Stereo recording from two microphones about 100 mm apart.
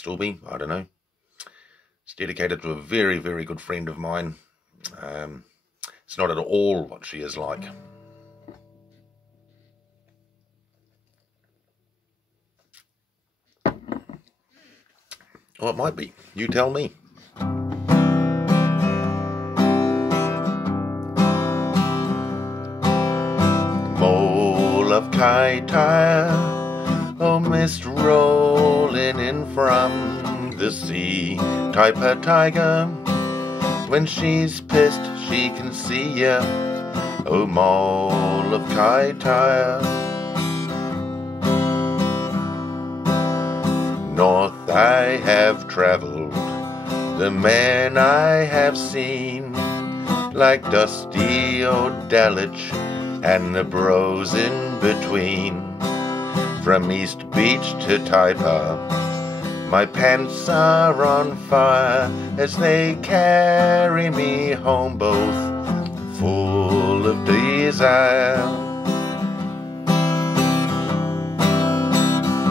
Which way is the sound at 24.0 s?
15° right (ahead or behind).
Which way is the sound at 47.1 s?
15° right (ahead or behind).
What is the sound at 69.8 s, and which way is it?
Music, 35° left (ahead or behind).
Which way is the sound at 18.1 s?
30° left (ahead or behind).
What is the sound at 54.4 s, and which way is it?
Music, 10° right (ahead or behind).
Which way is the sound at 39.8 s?
30° left (ahead or behind).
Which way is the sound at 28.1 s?
15° right (ahead or behind).